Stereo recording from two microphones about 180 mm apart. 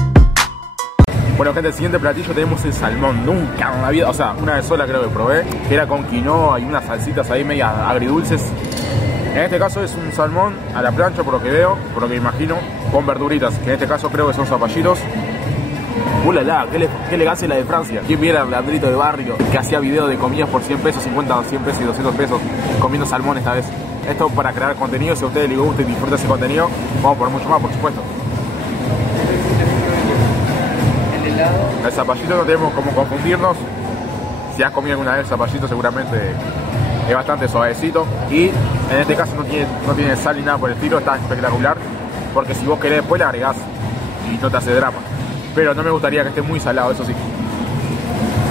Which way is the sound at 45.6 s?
10° right (ahead or behind).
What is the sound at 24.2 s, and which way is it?
Speech, 15° right (ahead or behind).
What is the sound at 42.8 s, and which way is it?
Speech, 15° right (ahead or behind).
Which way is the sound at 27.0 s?
5° right (ahead or behind).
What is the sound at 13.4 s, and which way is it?
Speech, 15° right (ahead or behind).